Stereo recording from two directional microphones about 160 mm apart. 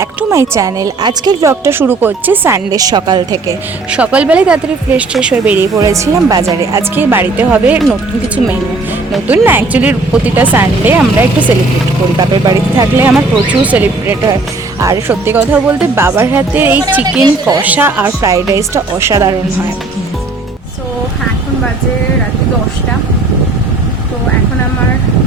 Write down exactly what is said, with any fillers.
Back to my channel. আজকের ব্লগটা শুরু করছি সানডে সকাল থেকে। সকালবেলায় তাড়াতাড়ি ফ্রেশ ফ্রেশ হয়ে বেরিয়ে পড়েছিলাম বাজারে। আজকে বাড়িতে হবে নতুন কিছু মেনু। নতুন না, অ্যাকচুয়ালি প্রতিটা সানডে আমরা একটু সেলিব্রেট করি। বাপের বাড়িতে থাকলে আমার প্রচুর সেলিব্রেট হয়। আর সত্যি কথা বলতে বাবার হাতে এই চিকেন কষা আর ফ্রাইড রাইসটা অসাধারণ হয়। সো এখন বাজে রাতে দশটা। তো এখন আমার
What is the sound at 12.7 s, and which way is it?
Speech, 15° right (ahead or behind).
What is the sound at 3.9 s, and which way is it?
Speech, 5° right (ahead or behind).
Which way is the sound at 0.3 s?
15° right (ahead or behind).